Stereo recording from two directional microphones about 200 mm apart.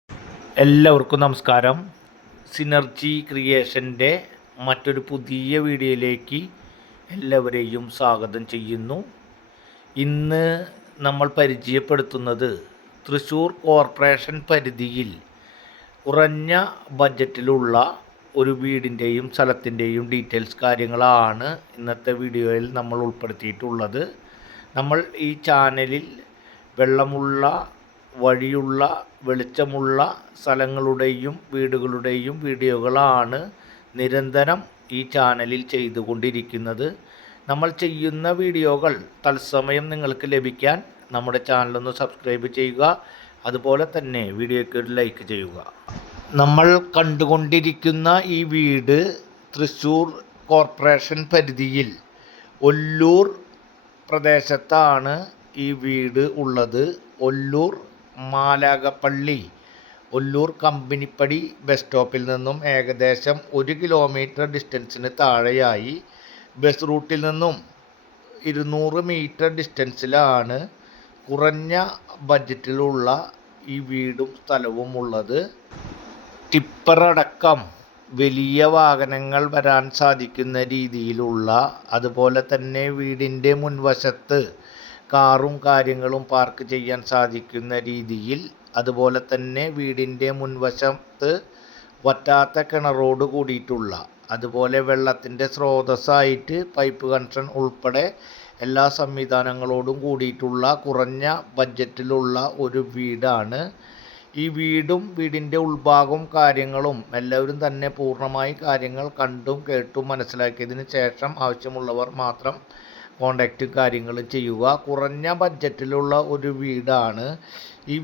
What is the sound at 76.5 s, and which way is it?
Speech, 30° left (ahead or behind).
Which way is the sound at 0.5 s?
25° left (ahead or behind).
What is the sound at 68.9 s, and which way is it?
Speech, 35° left (ahead or behind).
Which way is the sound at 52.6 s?
30° left (ahead or behind).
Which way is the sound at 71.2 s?
25° left (ahead or behind).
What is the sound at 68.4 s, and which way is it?
Speech, 25° left (ahead or behind).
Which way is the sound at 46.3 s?
35° left (ahead or behind).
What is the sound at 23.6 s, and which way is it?
A man's voice, 25° left (ahead or behind).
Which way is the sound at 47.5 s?
30° left (ahead or behind).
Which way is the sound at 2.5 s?
20° left (ahead or behind).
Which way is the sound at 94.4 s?
25° left (ahead or behind).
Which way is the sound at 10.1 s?
15° left (ahead or behind).